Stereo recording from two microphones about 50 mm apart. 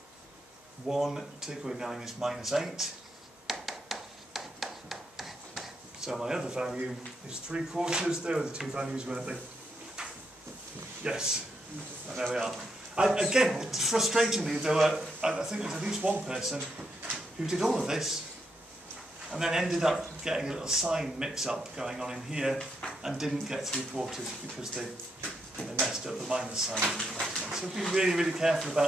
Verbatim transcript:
one take away nine is minus eight. So my other value is three quarters. There are the two values, weren't they? Yes. And there we are. I, again, frustratingly, there were, I think there was at least one person who did all of this and then ended up getting a little sign mix-up going on in here and didn't get three quarters because they, they messed up the minus sign. So be really, really careful about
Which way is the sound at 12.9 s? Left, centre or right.
Centre.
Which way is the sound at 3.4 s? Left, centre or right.
Centre.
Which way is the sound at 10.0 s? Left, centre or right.
Centre.